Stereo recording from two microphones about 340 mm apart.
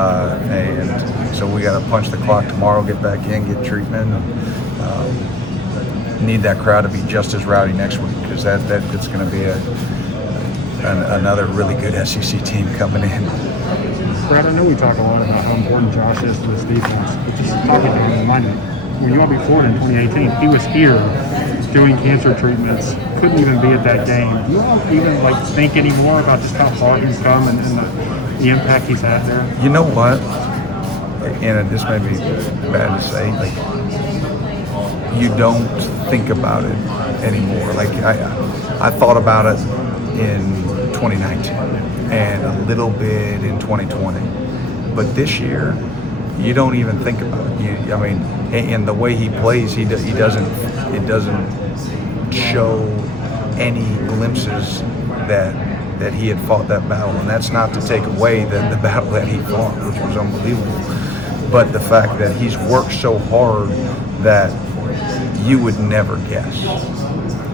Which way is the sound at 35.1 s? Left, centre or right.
Centre.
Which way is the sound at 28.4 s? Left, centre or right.
Left.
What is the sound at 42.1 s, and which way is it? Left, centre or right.
Speech, centre.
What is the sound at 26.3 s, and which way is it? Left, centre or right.
Speech, left.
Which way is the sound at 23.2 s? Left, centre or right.
Left.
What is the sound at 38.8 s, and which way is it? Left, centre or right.
A man's voice, centre.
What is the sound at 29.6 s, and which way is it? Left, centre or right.
A man's voice, centre.